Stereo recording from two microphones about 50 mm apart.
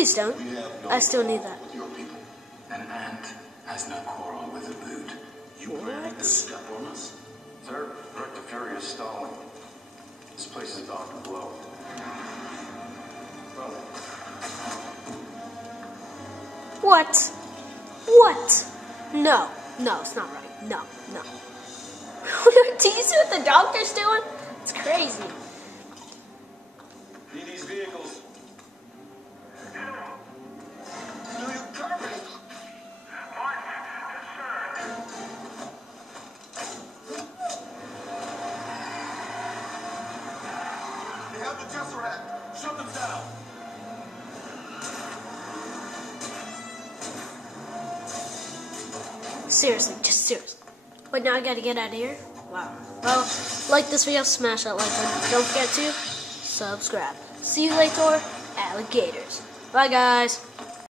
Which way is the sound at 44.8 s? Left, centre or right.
Centre.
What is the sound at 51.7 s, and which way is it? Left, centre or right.
Speech, centre.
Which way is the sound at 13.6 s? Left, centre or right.
Centre.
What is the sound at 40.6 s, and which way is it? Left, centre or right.
Television, centre.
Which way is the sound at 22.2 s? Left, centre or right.
Right.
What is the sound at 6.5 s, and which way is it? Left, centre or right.
Speech, centre.